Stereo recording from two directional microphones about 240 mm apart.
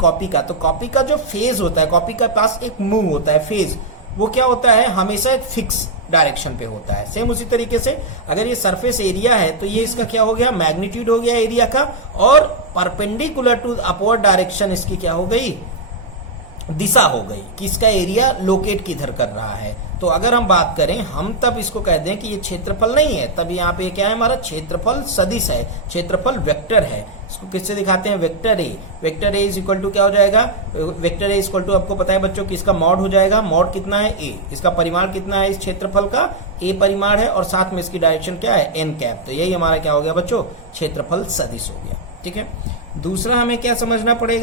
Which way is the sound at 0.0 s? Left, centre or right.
Left.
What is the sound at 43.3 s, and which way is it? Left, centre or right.
Speech, left.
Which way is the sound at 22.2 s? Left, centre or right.
Left.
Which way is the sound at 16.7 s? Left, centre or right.
Left.